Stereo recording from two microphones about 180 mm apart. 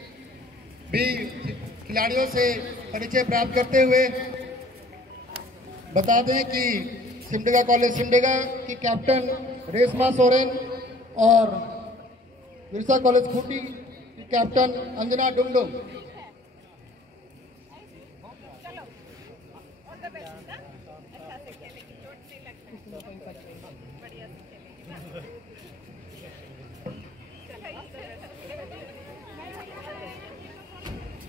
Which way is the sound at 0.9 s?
65° right (ahead or behind).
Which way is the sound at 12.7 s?
45° right (ahead or behind).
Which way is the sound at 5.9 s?
45° right (ahead or behind).